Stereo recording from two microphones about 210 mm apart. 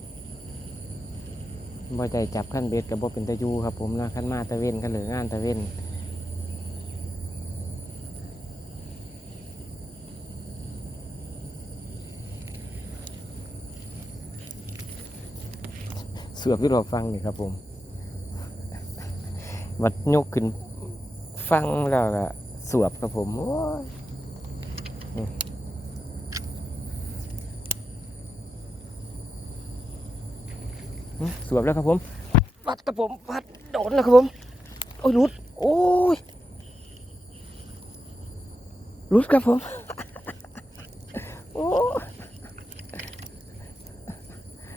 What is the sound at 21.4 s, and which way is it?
Speech, 10° left (ahead or behind).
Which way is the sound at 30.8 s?
Centre (ahead or behind).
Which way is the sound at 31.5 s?
10° left (ahead or behind).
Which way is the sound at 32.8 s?
Centre (ahead or behind).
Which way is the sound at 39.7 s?
10° left (ahead or behind).